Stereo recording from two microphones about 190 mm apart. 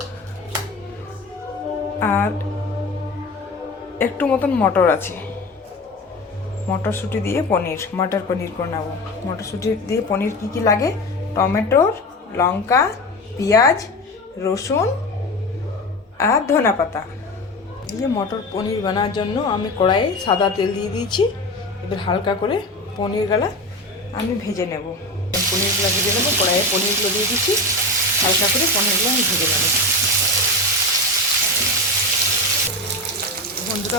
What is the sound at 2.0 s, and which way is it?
A woman's voice, 10° left (ahead or behind).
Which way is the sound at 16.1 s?
15° left (ahead or behind).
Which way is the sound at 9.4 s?
15° left (ahead or behind).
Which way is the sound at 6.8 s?
10° left (ahead or behind).